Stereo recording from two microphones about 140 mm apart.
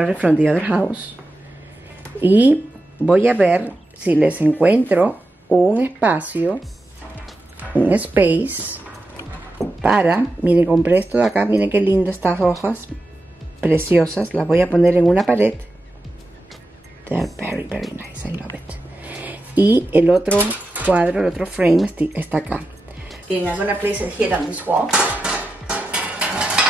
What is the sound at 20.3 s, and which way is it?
Speech, 10° right (ahead or behind).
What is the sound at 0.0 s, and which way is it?
Speech, 10° right (ahead or behind).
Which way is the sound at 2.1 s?
10° right (ahead or behind).